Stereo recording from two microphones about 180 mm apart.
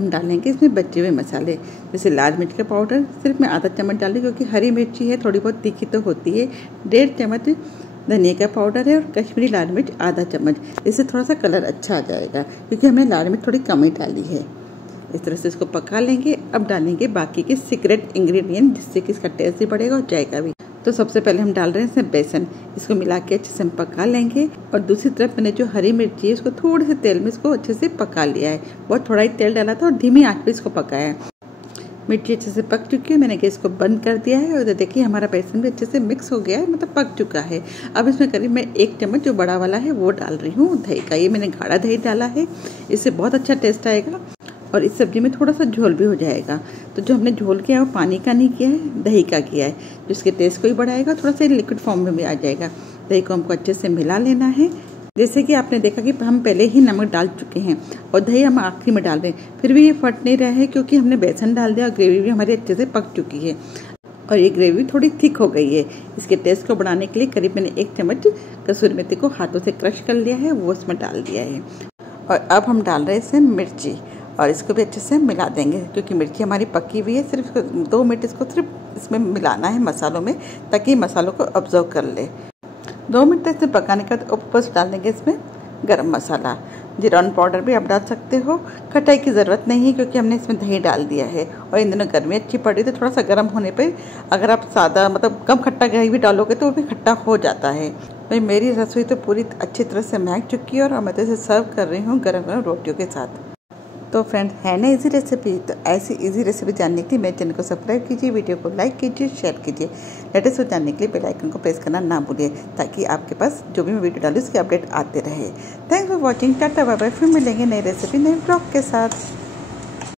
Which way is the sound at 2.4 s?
10° left (ahead or behind).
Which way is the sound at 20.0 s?
10° left (ahead or behind).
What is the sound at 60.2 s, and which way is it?
A woman's voice, 10° left (ahead or behind).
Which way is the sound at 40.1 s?
5° left (ahead or behind).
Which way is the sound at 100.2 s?
10° left (ahead or behind).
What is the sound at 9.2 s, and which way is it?
A woman's voice, 10° left (ahead or behind).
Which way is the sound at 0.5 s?
5° left (ahead or behind).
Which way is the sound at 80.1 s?
10° left (ahead or behind).